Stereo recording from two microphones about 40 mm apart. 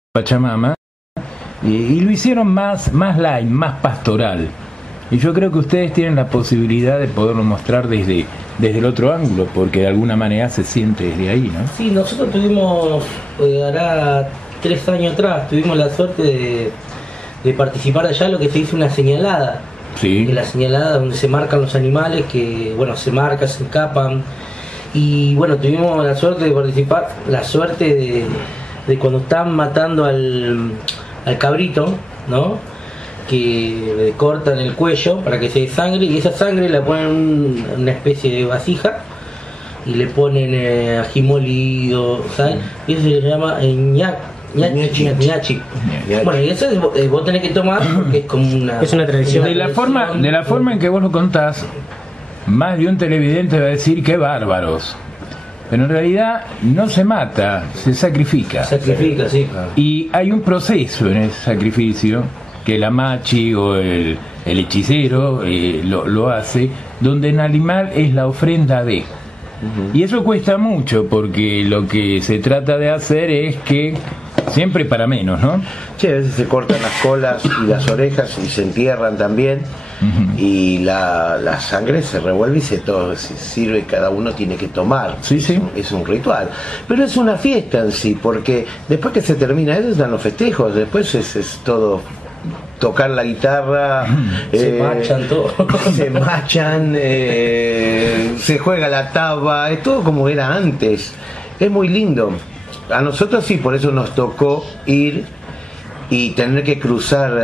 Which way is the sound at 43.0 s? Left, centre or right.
Left.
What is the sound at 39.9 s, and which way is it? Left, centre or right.
A man's voice, left.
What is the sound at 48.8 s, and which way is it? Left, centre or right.
Speech, centre.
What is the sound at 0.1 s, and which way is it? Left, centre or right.
Speech, left.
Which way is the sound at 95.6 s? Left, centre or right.
Left.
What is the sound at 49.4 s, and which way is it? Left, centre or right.
Speech, left.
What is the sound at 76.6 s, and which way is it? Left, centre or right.
Rub, centre.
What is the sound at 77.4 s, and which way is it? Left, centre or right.
A man's voice, centre.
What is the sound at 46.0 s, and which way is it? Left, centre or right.
Speech, left.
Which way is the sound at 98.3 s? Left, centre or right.
Left.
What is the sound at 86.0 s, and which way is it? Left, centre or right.
Speech, left.